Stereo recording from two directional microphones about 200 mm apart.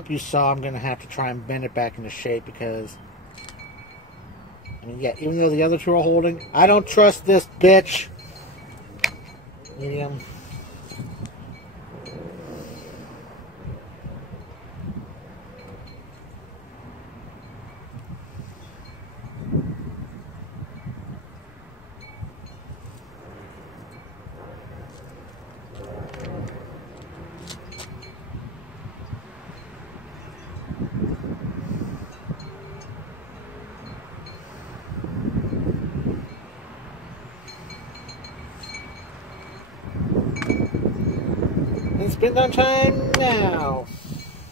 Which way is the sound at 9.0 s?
Centre (ahead or behind).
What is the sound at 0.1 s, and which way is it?
Speech, 40° left (ahead or behind).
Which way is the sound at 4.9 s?
45° left (ahead or behind).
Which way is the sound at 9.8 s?
30° left (ahead or behind).